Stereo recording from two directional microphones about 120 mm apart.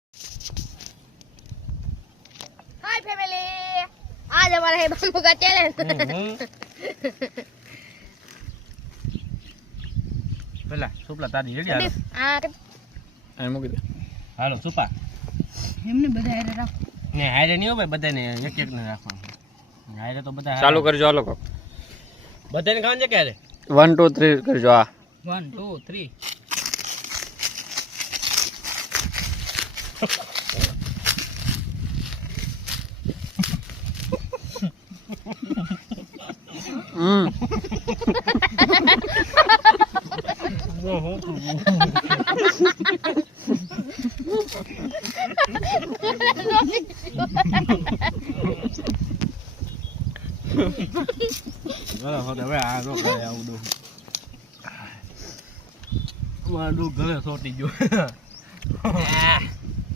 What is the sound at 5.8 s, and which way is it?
Speech, 40° right (ahead or behind).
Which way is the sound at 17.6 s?
45° right (ahead or behind).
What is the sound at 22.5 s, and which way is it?
Speech, 55° right (ahead or behind).